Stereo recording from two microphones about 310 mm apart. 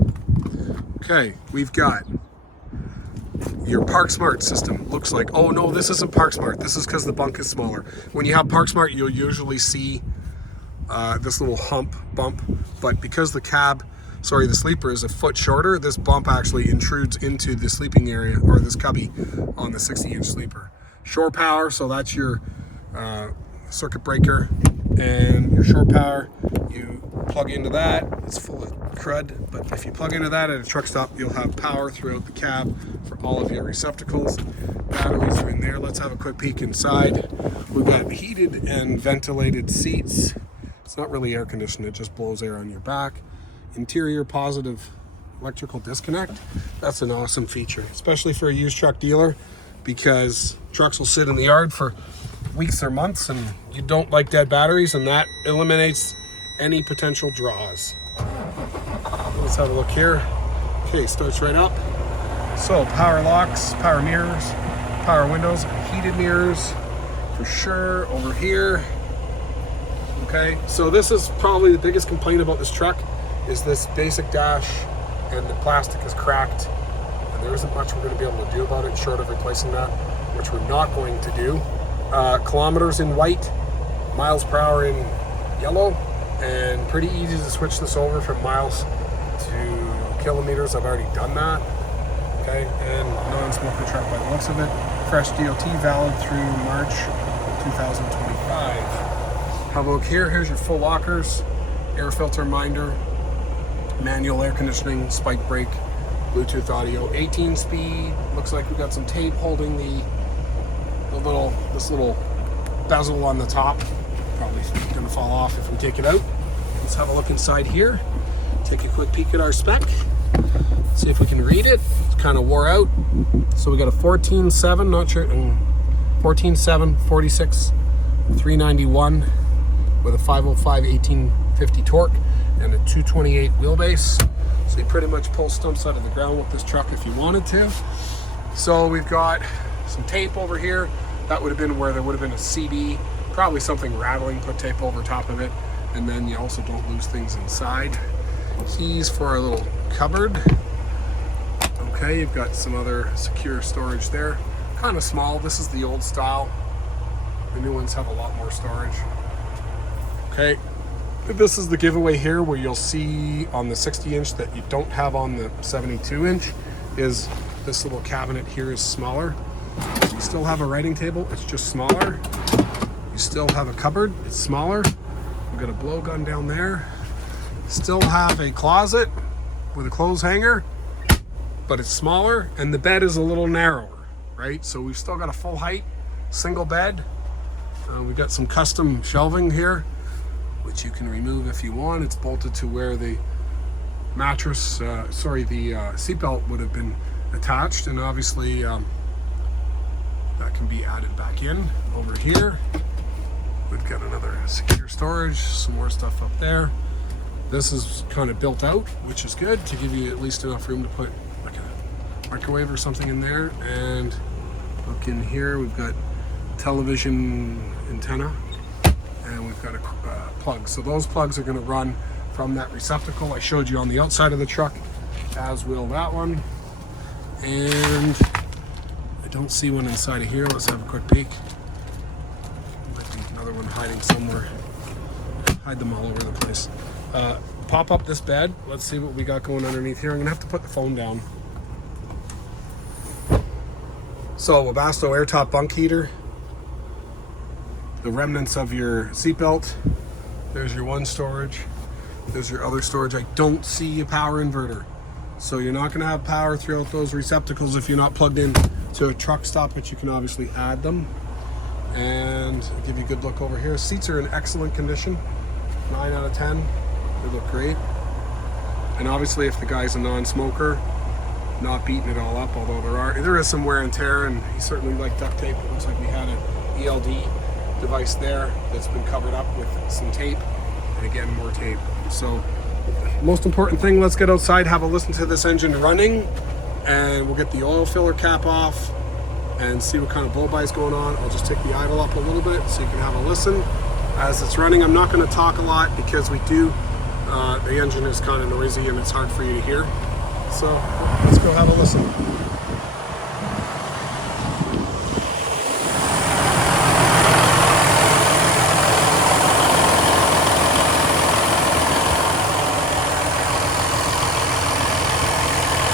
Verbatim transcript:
Okay, we've got your ParkSmart system. Looks like, oh no, this isn't ParkSmart. This is because the bunk is smaller. When you have ParkSmart, you'll usually see uh, this little hump bump, but because the cab, sorry, the sleeper is a foot shorter, this bump actually intrudes into the sleeping area, or this cubby on the sixty inch sleeper. Shore power, so that's your uh, circuit breaker and your shore power. You plug into that, it's full of crud, but if you plug into that at a truck stop, you'll have power throughout the cab for all of your receptacles. Batteries are in there. Let's have a quick peek inside. We've got heated and ventilated seats. It's not really air conditioned, it just blows air on your back. Interior positive electrical disconnect. That's an awesome feature, especially for a used truck dealer, because trucks will sit in the yard for weeks or months and you don't like dead batteries, and that eliminates any potential draws. Let's have a look here. Okay, starts right up. So power locks, power mirrors, power windows, heated mirrors for sure over here. Okay, so this is probably the biggest complaint about this truck, is this basic dash, and the plastic is cracked, and there isn't much we're going to be able to do about it short of replacing that, which we're not going to do. Uh, kilometers in white, miles per hour in yellow, and pretty easy to switch this over from miles to kilometers. I've already done that. Okay, and non-smoker truck by the looks of it. Fresh D O T, valid through March two thousand twenty-five. Have a look here. Here's your full lockers, air filter minder, manual air conditioning, spike brake, Bluetooth audio, eighteen speed. Looks like we've got some tape holding the the little this little bezel on the top. Probably gonna fall off if we take it out. Let's have a look inside here. Take a quick peek at our spec. See if we can read it. It's kind of wore out. So we got a fourteen seven, not sure, fourteen seven, forty-six, three ninety-one with a five oh five, eighteen fifty torque and a two twenty-eight wheelbase. So you pretty much pull stumps out of the ground with this truck if you wanted to. So we've got some tape over here. That would have been where there would have been a C B, probably something rattling, put tape over top of it, and then you also don't lose things inside. Keys for our little cupboard. Okay, you've got some other secure storage there. Kind of small. This is the old style. The new ones have a lot more storage. Okay, this is the giveaway here, where you'll see on the sixty inch that you don't have on the seventy-two inch. is this little cabinet here is smaller. You still have a writing table, it's just smaller. You still have a cupboard, it's smaller. We've got a blowgun down there. Still have a closet with a clothes hanger, but it's smaller, and the bed is a little narrower, right? So we've still got a full height, single bed. Uh, we've got some custom shelving here, which you can remove if you want. It's bolted to where the mattress, uh, sorry, the uh, seatbelt would have been attached, and obviously um, that can be added back in. Over here, we've got another secure storage, some more stuff up there. This is kind of built out, which is good to give you at least enough room to put like a microwave or something in there. And look in here, we've got television antenna, and we've got a uh, plug. So those plugs are going to run from that receptacle I showed you on the outside of the truck, as will that one. And I don't see one inside of here. Let's have a quick peek. Might be another one hiding somewhere. Hide them all over the place. Uh, pop up this bed. Let's see what we got going underneath here. I'm gonna have to put the phone down. So, Webasto airtop bunk heater. The remnants of your seatbelt. There's your one storage. There's your other storage. I don't see a power inverter. So you're not gonna have power throughout those receptacles if you're not plugged in to a truck stop, but you can obviously add them. And I'll give you a good look over here. Seats are in excellent condition. nine out of ten. They look great. And obviously if the guy's a non-smoker, not beating it all up, although there are there is some wear and tear, and he certainly liked duct tape. It looks like we had an E L D device there that's been covered up with some tape, and again more tape. So most important thing, let's get outside, have a listen to this engine running, and we'll get the oil filler cap off and see what kind of blow-by is going on. I'll just take the idle up a little bit so you can have a listen as it's running. I'm not going to talk a lot because we do uh, the engine is kind of noisy and it's hard for you to hear, so let's go have a listen.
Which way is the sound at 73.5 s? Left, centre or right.
Centre.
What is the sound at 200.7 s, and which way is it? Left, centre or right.
Speech, centre.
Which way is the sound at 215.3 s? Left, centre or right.
Centre.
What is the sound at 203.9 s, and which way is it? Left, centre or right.
Speech, centre.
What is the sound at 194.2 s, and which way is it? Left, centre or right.
Speech, centre.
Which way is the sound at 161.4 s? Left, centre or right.
Centre.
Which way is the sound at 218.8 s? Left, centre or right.
Centre.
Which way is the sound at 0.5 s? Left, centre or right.
Centre.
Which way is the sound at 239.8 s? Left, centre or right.
Centre.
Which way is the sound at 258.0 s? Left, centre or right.
Left.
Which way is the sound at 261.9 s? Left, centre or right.
Centre.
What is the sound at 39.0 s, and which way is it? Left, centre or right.
Speech, centre.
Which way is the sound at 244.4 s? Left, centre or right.
Centre.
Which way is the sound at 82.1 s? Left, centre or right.
Centre.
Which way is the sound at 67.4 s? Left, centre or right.
Centre.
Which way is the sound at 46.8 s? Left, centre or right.
Centre.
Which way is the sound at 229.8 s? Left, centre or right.
Centre.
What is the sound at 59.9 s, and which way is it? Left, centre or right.
Speech, centre.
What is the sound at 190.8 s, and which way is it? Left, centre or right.
Speech, centre.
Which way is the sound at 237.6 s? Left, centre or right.
Centre.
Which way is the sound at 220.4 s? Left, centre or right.
Centre.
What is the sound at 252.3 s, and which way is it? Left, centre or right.
Speech, centre.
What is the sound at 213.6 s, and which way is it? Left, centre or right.
Speech, centre.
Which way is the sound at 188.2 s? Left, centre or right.
Left.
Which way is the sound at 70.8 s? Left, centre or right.
Centre.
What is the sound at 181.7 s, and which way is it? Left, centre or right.
Speech, centre.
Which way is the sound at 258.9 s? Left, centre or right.
Centre.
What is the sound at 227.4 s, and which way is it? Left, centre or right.
Speech, centre.